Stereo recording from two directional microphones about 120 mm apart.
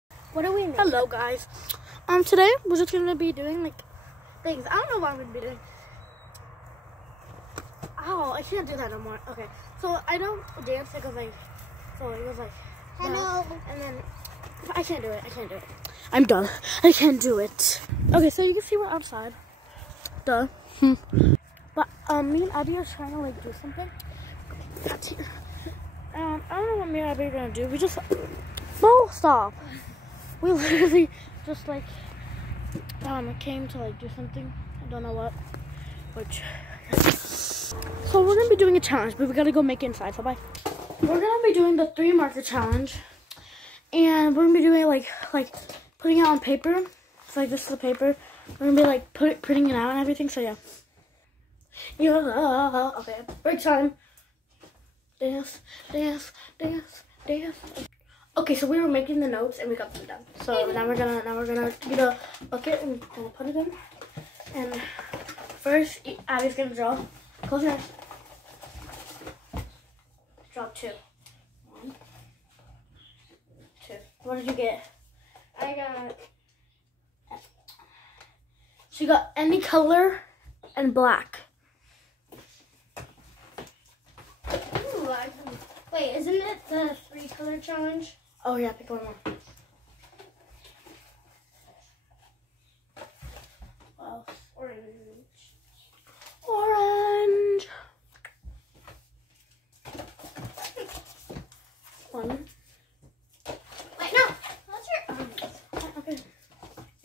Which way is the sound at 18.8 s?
35° right (ahead or behind).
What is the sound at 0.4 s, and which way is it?
Speech, 20° right (ahead or behind).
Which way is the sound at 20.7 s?
35° left (ahead or behind).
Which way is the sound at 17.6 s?
Centre (ahead or behind).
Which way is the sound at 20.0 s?
25° left (ahead or behind).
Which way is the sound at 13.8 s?
15° right (ahead or behind).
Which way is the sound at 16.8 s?
15° right (ahead or behind).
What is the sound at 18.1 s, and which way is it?
Speech, 20° right (ahead or behind).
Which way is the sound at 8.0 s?
15° right (ahead or behind).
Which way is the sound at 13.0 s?
30° right (ahead or behind).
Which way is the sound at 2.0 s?
Centre (ahead or behind).